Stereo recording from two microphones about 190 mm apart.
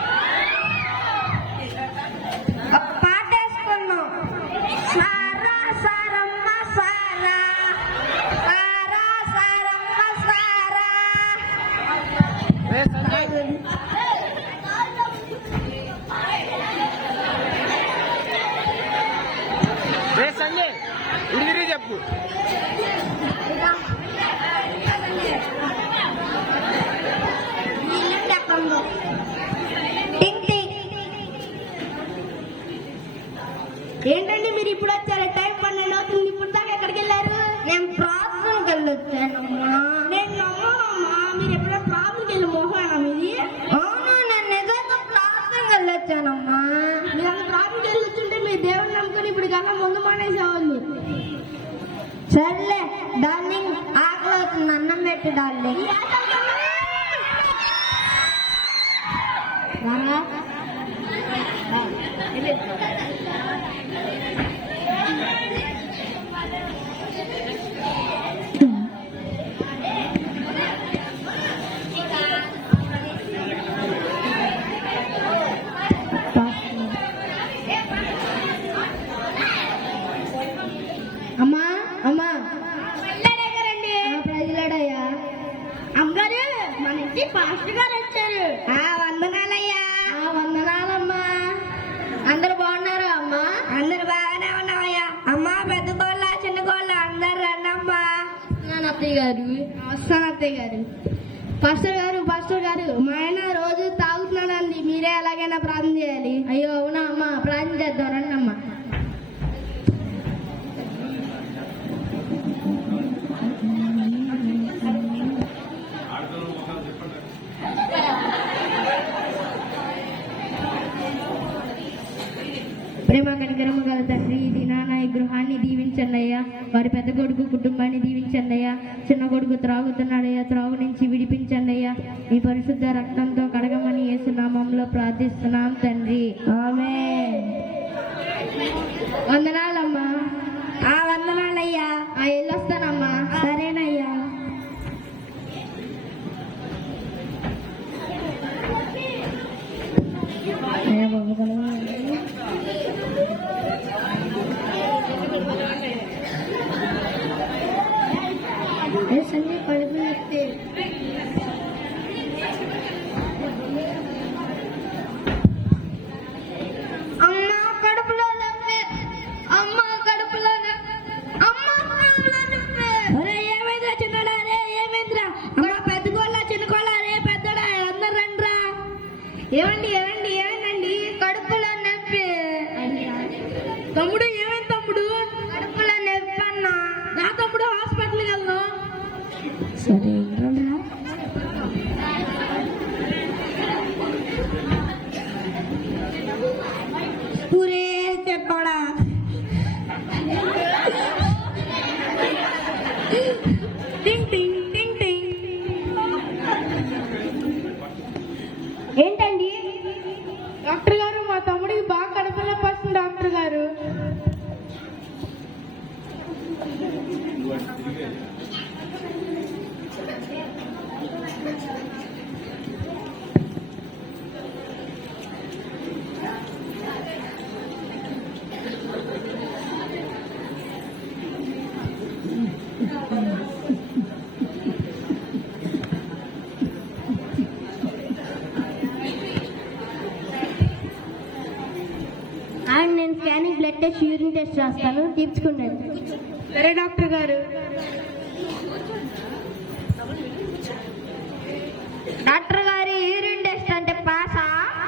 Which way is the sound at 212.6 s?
35° right (ahead or behind).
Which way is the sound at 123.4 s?
40° right (ahead or behind).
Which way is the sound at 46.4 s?
40° right (ahead or behind).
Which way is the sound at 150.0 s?
45° right (ahead or behind).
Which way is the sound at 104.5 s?
Centre (ahead or behind).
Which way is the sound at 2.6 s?
55° right (ahead or behind).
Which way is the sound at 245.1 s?
60° right (ahead or behind).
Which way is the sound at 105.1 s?
50° right (ahead or behind).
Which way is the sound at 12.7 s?
25° right (ahead or behind).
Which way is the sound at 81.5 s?
45° right (ahead or behind).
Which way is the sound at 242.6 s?
65° right (ahead or behind).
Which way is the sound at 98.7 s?
45° right (ahead or behind).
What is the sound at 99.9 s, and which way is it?
A woman's voice, 45° right (ahead or behind).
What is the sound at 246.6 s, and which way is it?
Speech, 65° right (ahead or behind).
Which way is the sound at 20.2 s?
15° right (ahead or behind).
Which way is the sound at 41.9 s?
35° right (ahead or behind).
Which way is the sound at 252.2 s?
65° right (ahead or behind).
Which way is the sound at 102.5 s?
45° right (ahead or behind).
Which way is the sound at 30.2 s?
40° right (ahead or behind).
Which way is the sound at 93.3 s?
45° right (ahead or behind).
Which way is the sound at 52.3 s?
35° right (ahead or behind).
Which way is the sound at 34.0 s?
40° right (ahead or behind).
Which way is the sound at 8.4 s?
50° right (ahead or behind).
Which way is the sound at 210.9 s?
30° right (ahead or behind).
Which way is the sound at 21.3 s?
15° right (ahead or behind).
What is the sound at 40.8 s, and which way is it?
Singing, 35° right (ahead or behind).